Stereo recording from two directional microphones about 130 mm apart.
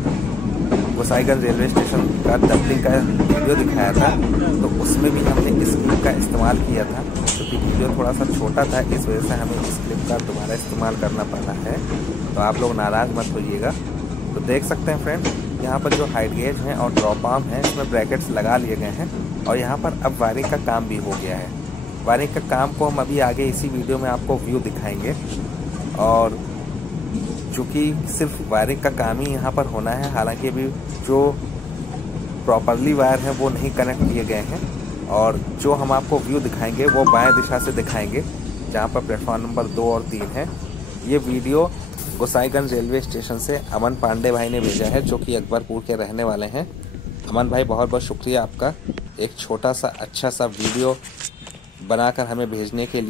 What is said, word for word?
Gosaiganj railway station का dumpling का video दिखाया था, तो उसमें भी हमने इस क्लिप का इस्तेमाल किया था। क्योंकि तो वीडियो थोड़ा सा छोटा था, इस वजह से हमें इस क्लिप का दोबारा इस्तेमाल करना पड़ा है, तो आप लोग नाराज़ मत होइएगा। तो देख सकते हैं फ्रेंड, यहाँ पर जो हाइट गेज है और ड्रॉप आर्म है, इसमें ब्रैकेट्स लगा लिए गए हैं और यहाँ पर अब वायरिंग का काम भी हो गया है। वायरिंग का काम को हम अभी आगे इसी वीडियो में आपको व्यू दिखाएंगे। और चूँकि सिर्फ वायरिंग का काम ही यहाँ पर होना है, हालांकि अभी जो प्रॉपरली वायर हैं वो नहीं कनेक्ट किए गए हैं, और जो हम आपको व्यू दिखाएंगे वो बाएं दिशा से दिखाएंगे, जहाँ पर प्लेटफॉर्म नंबर दो और तीन है। ये वीडियो गोसाईगंज रेलवे स्टेशन से अमन पांडे भाई ने भेजा है, जो कि अकबरपुर के रहने वाले हैं। अमन भाई, बहुत बहुत शुक्रिया आपका, एक छोटा सा अच्छा सा वीडियो बनाकर हमें भेजने के लिए।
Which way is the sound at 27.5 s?
15° left (ahead or behind).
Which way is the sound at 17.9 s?
10° left (ahead or behind).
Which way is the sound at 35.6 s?
15° left (ahead or behind).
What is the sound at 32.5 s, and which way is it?
Speech, 15° left (ahead or behind).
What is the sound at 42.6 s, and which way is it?
Speech, 35° left (ahead or behind).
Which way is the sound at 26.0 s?
15° left (ahead or behind).